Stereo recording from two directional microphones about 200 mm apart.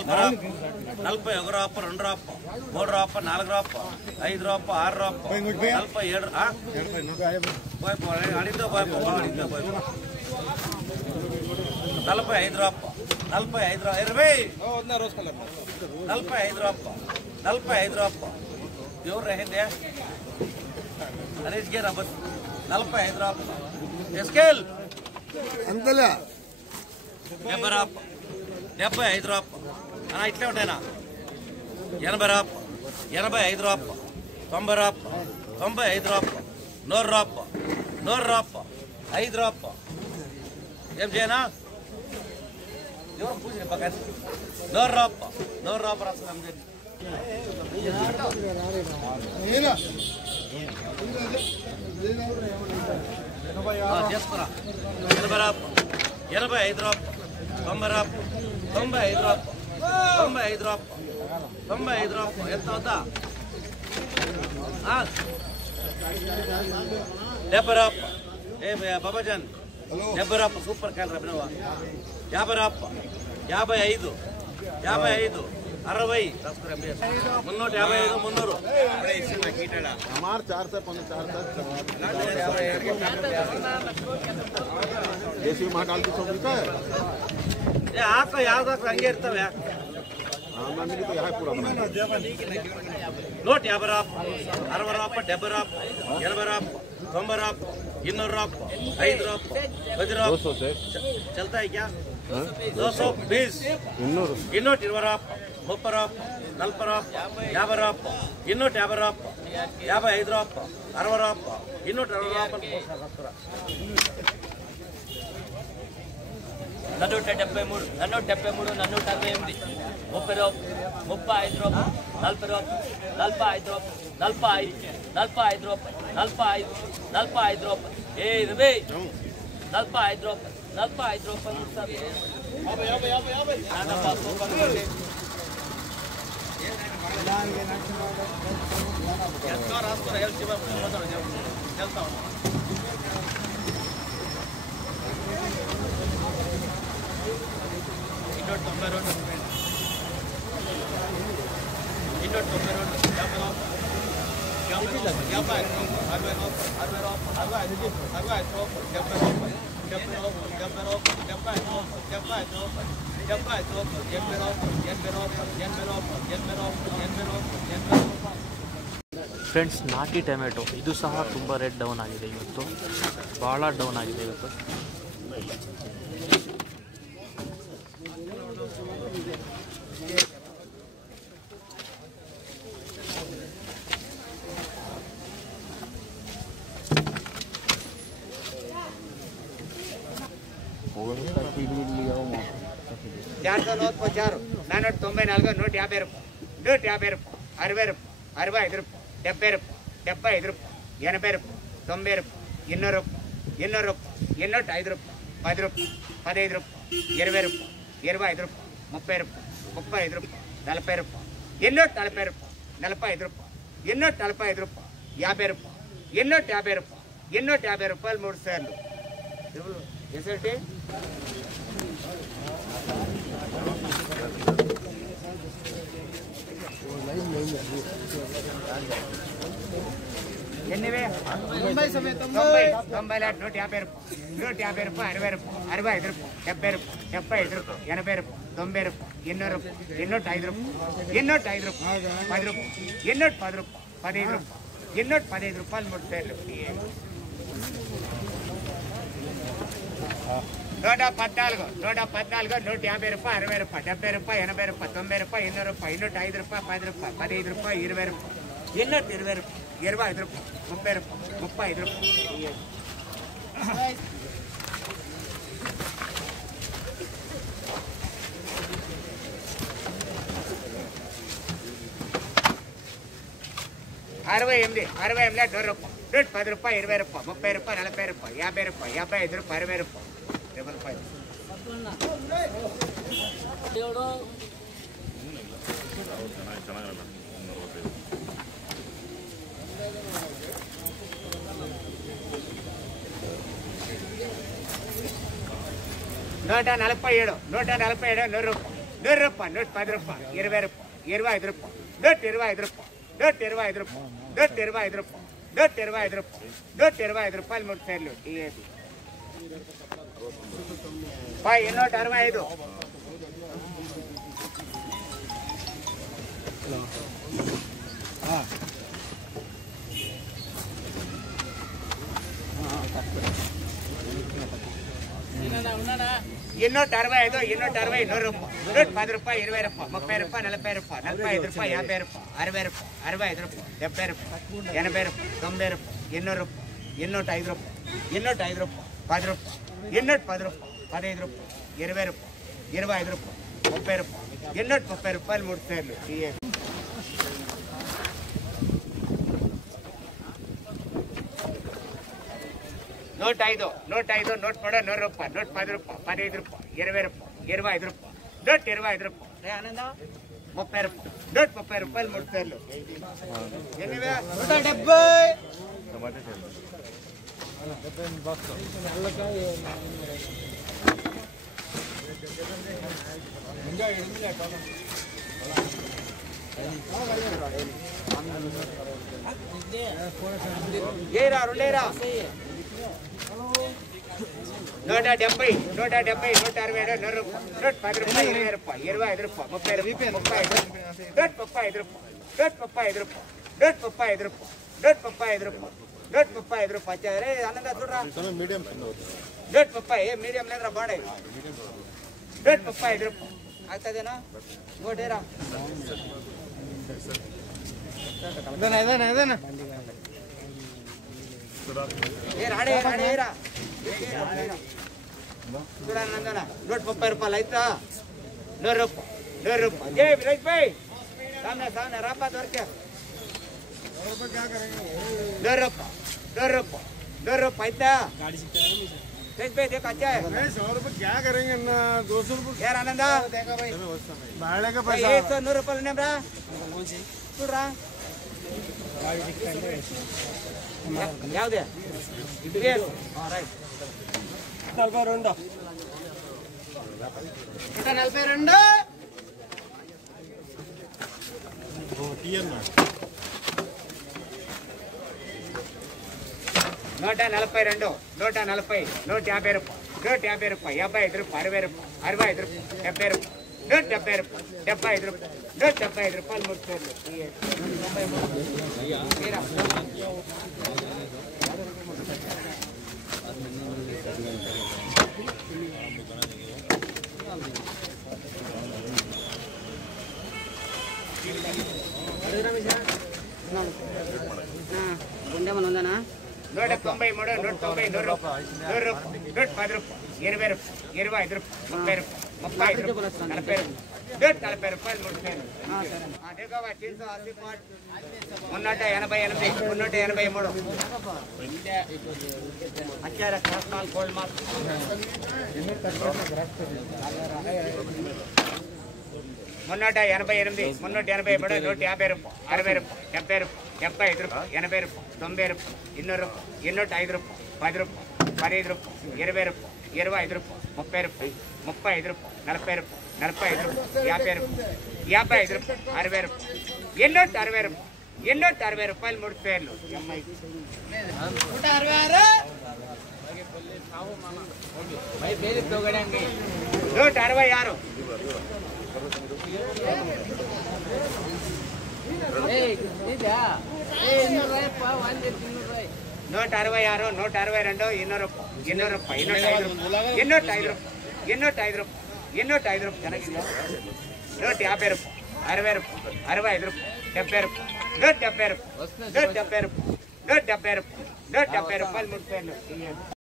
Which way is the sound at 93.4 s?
5° left (ahead or behind).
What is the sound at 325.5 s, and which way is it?
Speech, 35° left (ahead or behind).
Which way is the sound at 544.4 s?
20° left (ahead or behind).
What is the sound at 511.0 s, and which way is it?
A man's voice, centre (ahead or behind).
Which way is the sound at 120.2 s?
10° right (ahead or behind).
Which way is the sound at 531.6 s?
45° right (ahead or behind).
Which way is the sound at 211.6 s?
5° right (ahead or behind).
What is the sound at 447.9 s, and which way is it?
Speech, 50° left (ahead or behind).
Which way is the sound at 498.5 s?
Centre (ahead or behind).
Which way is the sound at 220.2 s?
5° right (ahead or behind).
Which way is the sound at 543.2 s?
20° left (ahead or behind).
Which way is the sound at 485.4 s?
25° right (ahead or behind).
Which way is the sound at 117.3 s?
Centre (ahead or behind).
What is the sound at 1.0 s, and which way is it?
A man's voice, centre (ahead or behind).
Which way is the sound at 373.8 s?
30° right (ahead or behind).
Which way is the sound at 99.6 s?
10° right (ahead or behind).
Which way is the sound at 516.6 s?
Centre (ahead or behind).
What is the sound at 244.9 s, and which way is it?
Speech, centre (ahead or behind).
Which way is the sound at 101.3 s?
Centre (ahead or behind).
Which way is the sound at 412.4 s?
5° left (ahead or behind).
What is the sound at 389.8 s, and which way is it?
Speech, 40° left (ahead or behind).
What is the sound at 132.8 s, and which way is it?
Speech, 40° right (ahead or behind).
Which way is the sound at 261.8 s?
20° right (ahead or behind).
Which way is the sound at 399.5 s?
Centre (ahead or behind).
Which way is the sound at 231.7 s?
55° left (ahead or behind).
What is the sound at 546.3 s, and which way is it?
Speech, 5° left (ahead or behind).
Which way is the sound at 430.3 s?
40° right (ahead or behind).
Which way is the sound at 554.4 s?
5° left (ahead or behind).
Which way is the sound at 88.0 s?
Centre (ahead or behind).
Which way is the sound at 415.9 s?
5° right (ahead or behind).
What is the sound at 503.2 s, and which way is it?
Speech, 10° right (ahead or behind).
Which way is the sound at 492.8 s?
30° right (ahead or behind).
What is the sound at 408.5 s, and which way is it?
Speech, 30° right (ahead or behind).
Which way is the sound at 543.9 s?
40° left (ahead or behind).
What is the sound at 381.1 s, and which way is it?
Speech, centre (ahead or behind).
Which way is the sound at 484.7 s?
40° right (ahead or behind).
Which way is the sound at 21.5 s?
10° right (ahead or behind).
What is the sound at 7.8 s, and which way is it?
Speech, 10° right (ahead or behind).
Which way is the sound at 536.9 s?
5° left (ahead or behind).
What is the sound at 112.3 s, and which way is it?
Speech, centre (ahead or behind).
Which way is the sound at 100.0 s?
Centre (ahead or behind).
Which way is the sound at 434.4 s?
20° right (ahead or behind).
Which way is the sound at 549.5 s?
45° left (ahead or behind).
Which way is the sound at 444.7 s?
40° right (ahead or behind).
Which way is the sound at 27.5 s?
5° left (ahead or behind).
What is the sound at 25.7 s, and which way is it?
Speech, 55° right (ahead or behind).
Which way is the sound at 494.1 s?
5° right (ahead or behind).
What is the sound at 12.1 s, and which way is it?
Speech, 10° right (ahead or behind).